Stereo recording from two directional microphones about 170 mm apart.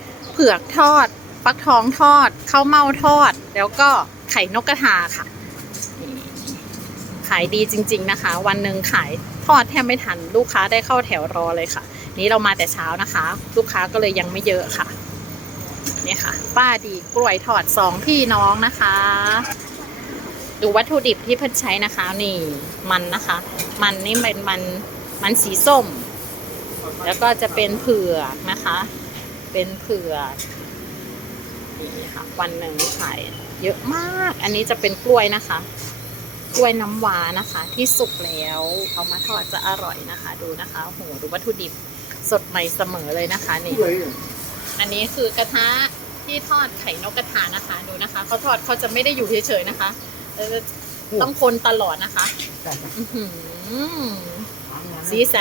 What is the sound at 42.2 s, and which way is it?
Speech, 10° right (ahead or behind).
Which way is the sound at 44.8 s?
30° right (ahead or behind).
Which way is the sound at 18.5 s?
20° right (ahead or behind).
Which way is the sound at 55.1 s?
25° right (ahead or behind).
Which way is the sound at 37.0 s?
20° right (ahead or behind).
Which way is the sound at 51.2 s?
25° right (ahead or behind).